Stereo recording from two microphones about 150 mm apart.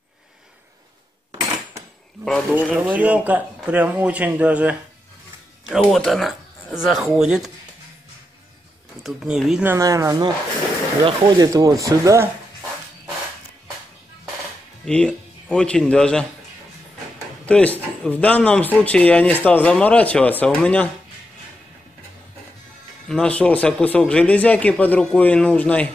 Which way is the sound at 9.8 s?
20° right (ahead or behind).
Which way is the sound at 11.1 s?
35° right (ahead or behind).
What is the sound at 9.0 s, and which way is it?
Speech, centre (ahead or behind).